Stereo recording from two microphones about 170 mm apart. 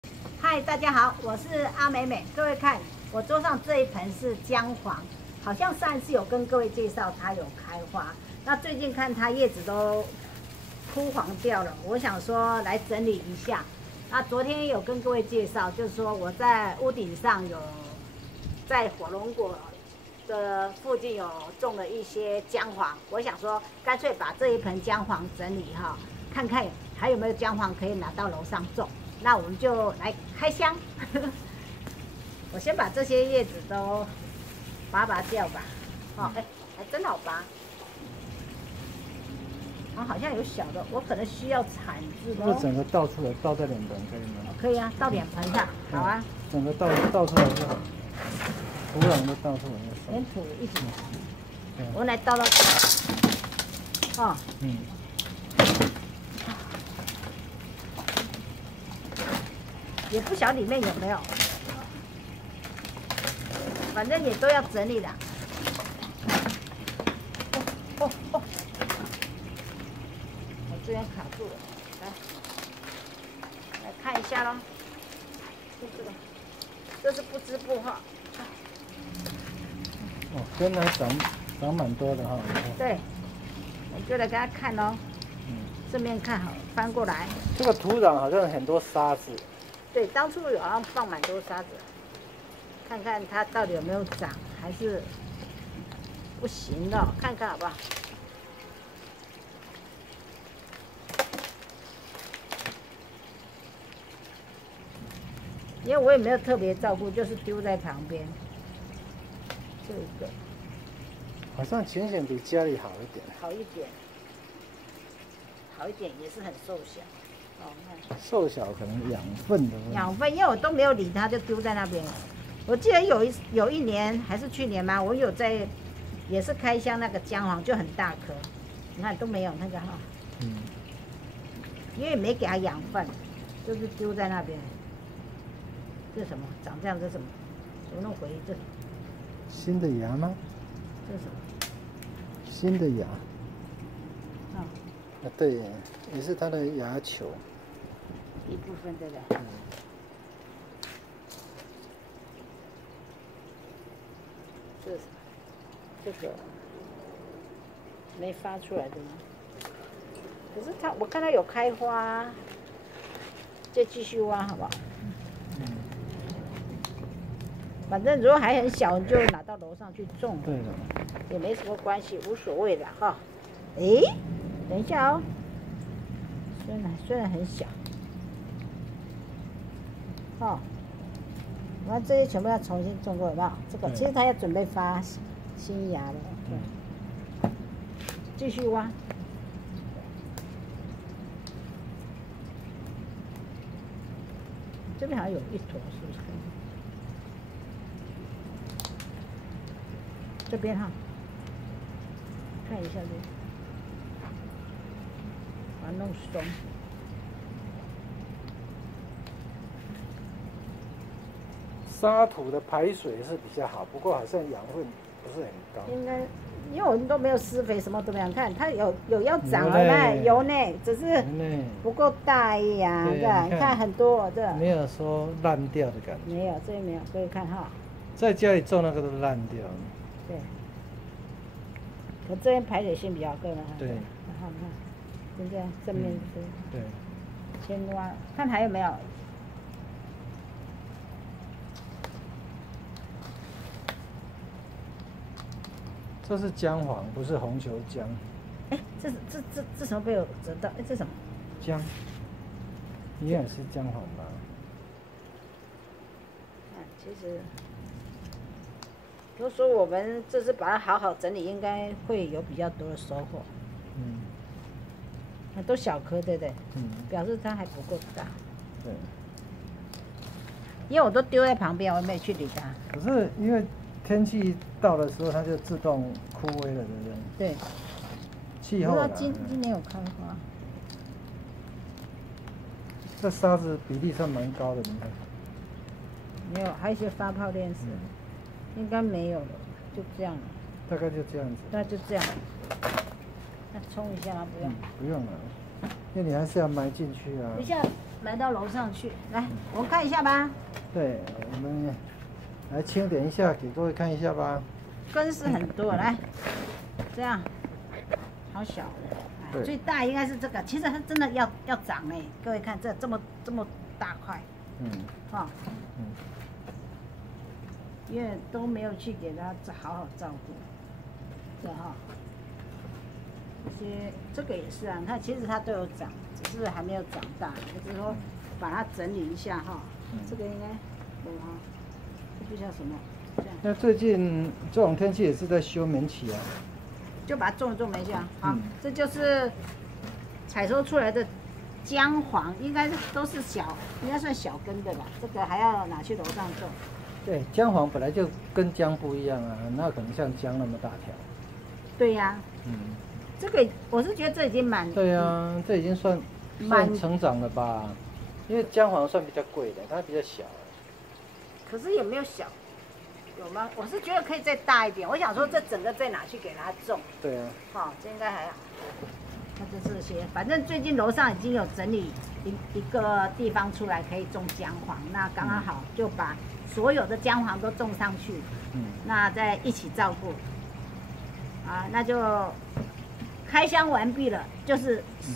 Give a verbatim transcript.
嗨，大家好，我是阿美美。各位看，我桌上这一盆是姜黄，好像上一次有跟各位介绍它有开花，那最近看它叶子都枯黄掉了，我想说来整理一下。那昨天有跟各位介绍，就是说我在屋顶上有在火龙果的附近有种了一些姜黄，我想说干脆把这一盆姜黄整理哈，看看还有没有姜黄可以拿到楼上种。那我们就来开箱。我先把这些叶子都拔拔掉吧。哦，哎，还真好拔。啊，好像有小的，我可能需要铲子的。那整个倒出来，倒在脸盆可以吗？可以啊，倒脸盆上，好啊。整个倒倒出来就好，土壤都倒出来。连土一起。我们来倒到。哦。嗯。也不晓得里面有没有，反正也都要整理的。哦哦哦！我这边卡住了，来，来看一下咯。就这个，这是不织布哈。哦，原来长长蛮多的哈。对，我就来给大家看咯。嗯。正面看好，翻过来。这个土壤好像很多沙子。对，当初有好像放蛮多沙子，看看它到底有没有长，还是不行的，看看好不好？因为我也没有特别照顾，就是丢在旁边。这个好像情形比家里好一点。好一点，好一点也是很瘦小。瘦小可能养分的养分，因为我都没有理它，就丢在那边。我记得有一有一年还是去年嘛，我有在也是开箱那个姜黄，就很大颗，你看都没有那个哈。嗯。因为没给它养分，就是丢在那边。这是什么？长这样这是什么？怎么弄回这？新的芽吗？这是什么？新的芽。啊。啊，对，也是它的芽球。一部分对不对？嗯。这是这个没发出来的吗？可是它，我看它有开花，再继续挖好不好？嗯。反正如果还很小，你就拿到楼上去种。对的。也没什么关系，无所谓的哈。诶，等一下哦。虽然虽然很小。哦，我看这些全部要重新种过，有没有？这个其实它要准备发新芽了，对。继续挖。这边好像有一坨，是不是？这边哈，看一下这个，把它弄松。 沙土的排水是比较好，不过好像养分不是很高。应该，因为我们都没有施肥，什么都没有看，它有有要长了呢，有呢，只是不够大而已啊。对，你看很多的。没有说烂掉的感觉。没有，这里没有，可以看哈。在家里种那个都烂掉了。对。可这边排水性比较够了。对。然后你看，就这样正面是。对。先挖，看还有没有。这是姜黄，不是红球姜。哎，这这这这什么被我折到？哎，这什么？姜，应该也是姜黄吧？啊，其实，都说我们这次把它好好整理，应该会有比较多的收获。嗯。那都小颗，对不对？嗯。表示它还不够大。对。因为我都丢在旁边，我没有去理它。可是因为。天气到的时候，它就自动枯萎了，对不对？对。气候啦。今今年有开花。这沙子比例上蛮高的，你看。没有，还有一些发泡链丝，嗯、应该没有了，就这样了。大概就这样子。那就这样。那冲一下吗？不用。嗯、不用了，因为你还是要埋进去啊。一下埋到楼上去，来，嗯、我们看一下吧。对，我们。来清点一下，给各位看一下吧。根是很多，来，这样，好小。最大应该是这个，其实它真的要要长哎，各位看这这么这么大块。嗯。哦。嗯。因为都没有去给它好好照顾。这哈、哦。这些这个也是啊，你看其实它都有长，只是还没有长大。就是说把它整理一下哈、哦。嗯、这个应该有哈。不叫什么？那最近这种天气也是在休眠期啊，就把它种一种没下。好，嗯、这就是采收出来的姜黄，应该是都是小，应该算小根的吧。这个还要拿去楼上种。对，姜黄本来就跟姜不一样啊，那可能像姜那么大条。对呀、啊。嗯。这个我是觉得这已经蛮。对呀、啊，这已经算算成长了吧？因为姜黄算比较贵的，它比较小。可是也没有小，有吗？我是觉得可以再大一点。我想说这整个再拿去给它种。对啊。好、哦，这应该还好。那就这些，反正最近楼上已经有整理一一个地方出来可以种姜黄，那刚刚好就把所有的姜黄都种上去。嗯。那再一起照顾。啊，那就开箱完毕了，就是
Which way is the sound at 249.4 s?
10° right (ahead or behind).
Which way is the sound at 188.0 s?
5° right (ahead or behind).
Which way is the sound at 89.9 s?
15° left (ahead or behind).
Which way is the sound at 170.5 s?
10° right (ahead or behind).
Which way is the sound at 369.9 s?
5° right (ahead or behind).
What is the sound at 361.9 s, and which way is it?
Speech, 10° right (ahead or behind).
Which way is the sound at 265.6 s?
Centre (ahead or behind).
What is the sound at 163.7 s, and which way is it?
Speech, 5° left (ahead or behind).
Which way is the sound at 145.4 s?
25° right (ahead or behind).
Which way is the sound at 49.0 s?
5° right (ahead or behind).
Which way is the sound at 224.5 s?
Centre (ahead or behind).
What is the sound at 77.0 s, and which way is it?
A woman's voice, 5° left (ahead or behind).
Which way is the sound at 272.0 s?
5° left (ahead or behind).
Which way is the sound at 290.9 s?
10° left (ahead or behind).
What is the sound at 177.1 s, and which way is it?
Speech, 15° right (ahead or behind).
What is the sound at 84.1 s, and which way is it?
A woman's voice, 5° right (ahead or behind).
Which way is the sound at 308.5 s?
Centre (ahead or behind).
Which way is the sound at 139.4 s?
20° right (ahead or behind).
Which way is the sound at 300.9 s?
10° left (ahead or behind).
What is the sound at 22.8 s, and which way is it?
Speech, 5° left (ahead or behind).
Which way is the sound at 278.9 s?
25° right (ahead or behind).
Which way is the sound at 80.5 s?
5° right (ahead or behind).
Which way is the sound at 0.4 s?
Centre (ahead or behind).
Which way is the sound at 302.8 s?
15° left (ahead or behind).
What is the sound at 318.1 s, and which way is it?
Speech, 5° right (ahead or behind).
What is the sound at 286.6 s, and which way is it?
Speech, 15° right (ahead or behind).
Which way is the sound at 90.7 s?
10° left (ahead or behind).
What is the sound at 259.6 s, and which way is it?
A woman's voice, centre (ahead or behind).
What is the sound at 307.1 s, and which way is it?
Speech, centre (ahead or behind).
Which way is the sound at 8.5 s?
10° left (ahead or behind).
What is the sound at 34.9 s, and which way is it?
Speech, 5° left (ahead or behind).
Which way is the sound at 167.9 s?
5° right (ahead or behind).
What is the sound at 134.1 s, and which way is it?
Speech, 10° right (ahead or behind).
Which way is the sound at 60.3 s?
5° left (ahead or behind).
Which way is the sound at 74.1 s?
5° right (ahead or behind).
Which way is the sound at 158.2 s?
5° left (ahead or behind).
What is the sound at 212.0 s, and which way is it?
Speech, 10° left (ahead or behind).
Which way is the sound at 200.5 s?
10° right (ahead or behind).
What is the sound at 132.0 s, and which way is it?
Speech, centre (ahead or behind).